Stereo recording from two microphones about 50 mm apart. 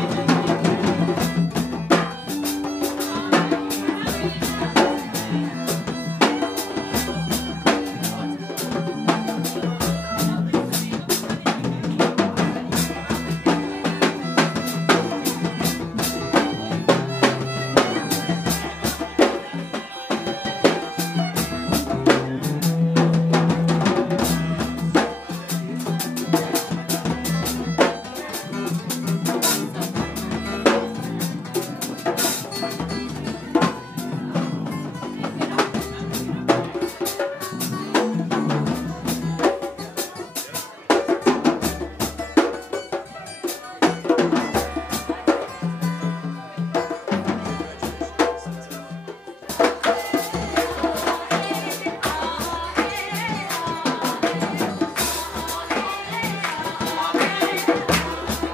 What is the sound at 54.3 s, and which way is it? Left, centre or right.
Music, left.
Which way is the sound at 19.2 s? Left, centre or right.
Left.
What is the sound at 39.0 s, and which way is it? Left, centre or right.
Music, left.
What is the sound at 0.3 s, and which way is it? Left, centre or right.
Music, left.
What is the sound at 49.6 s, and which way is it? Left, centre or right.
Music, left.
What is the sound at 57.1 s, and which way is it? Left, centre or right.
Music, left.